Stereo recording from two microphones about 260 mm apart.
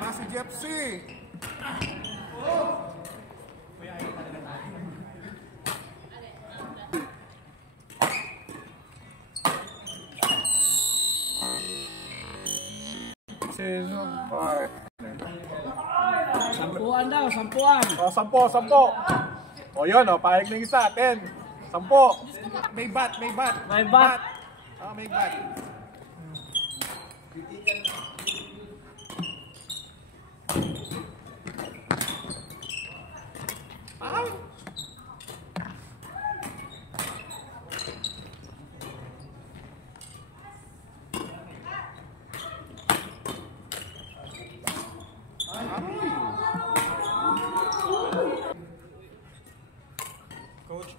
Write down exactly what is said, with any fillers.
Masih Jepsi. Oh. Sampuan daw, sampuan. Oh, sampo, sampo. O yun, oh, paig na isa, ten. Sampo. May bat, may bat. May bat. Ah, may bat. Ah. Coach.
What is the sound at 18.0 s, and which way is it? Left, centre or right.
Speech, centre.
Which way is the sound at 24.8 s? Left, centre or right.
Centre.